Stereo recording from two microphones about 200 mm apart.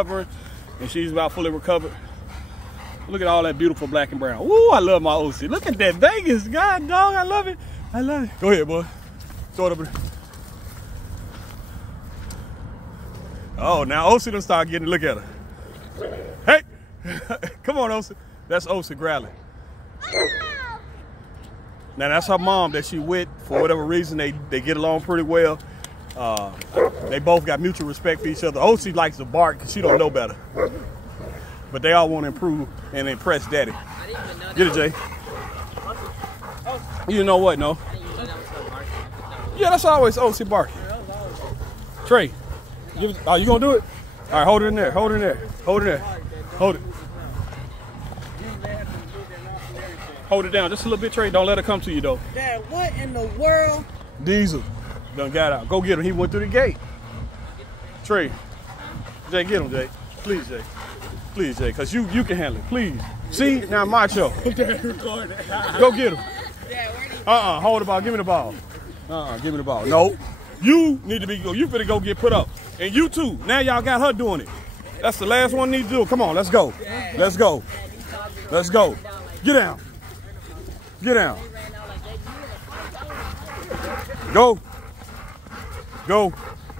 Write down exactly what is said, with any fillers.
and she's about fully recovered. Look at all that beautiful black and brown. Ooh, I love my O C. Look at that Vegas, God dog, I love it. I love it. Go ahead, boy. Throw it over there. Oh, now O C done start getting, look at her. Hey, come on, O C. That's O C growling. Now that's her mom that she with. For whatever reason, they, they get along pretty well. Uh, they both got mutual respect for each other. O C likes to bark because she don't know better. But they all want to improve and impress daddy. Get it, Jay. You know what, no? Yeah, that's always O C barking. Trey, give it, oh, you gonna do it? All right, hold it in there, hold it in there, hold it in there. Hold it. Hold it down just a little bit, Trey. Don't let her come to you, though. Dad, what in the world? Diesel done got out. Go get him. He went through the gate. Trey, Jay, get him, Jay. Please, Jay. Please, Jay, because you, you can handle it. Please. See? Now, macho. Go get him. Uh-uh. Hold the ball. Give me the ball. Uh-uh. Give me the ball. No. You need to be, you finna go get put up. And you too. Now y'all got her doing it. That's the last one need to do. Come on, let's go. Let's go. Let's go. Get down. Get down. Go. Go.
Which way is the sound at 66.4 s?
45° left (ahead or behind).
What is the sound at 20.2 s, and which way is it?
Cat, 10° left (ahead or behind).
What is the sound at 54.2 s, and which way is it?
Speech, 20° right (ahead or behind).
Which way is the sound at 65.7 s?
Centre (ahead or behind).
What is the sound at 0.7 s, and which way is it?
Speech, centre (ahead or behind).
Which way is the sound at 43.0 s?
25° left (ahead or behind).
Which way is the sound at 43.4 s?
10° left (ahead or behind).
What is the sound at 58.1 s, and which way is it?
Speech, centre (ahead or behind).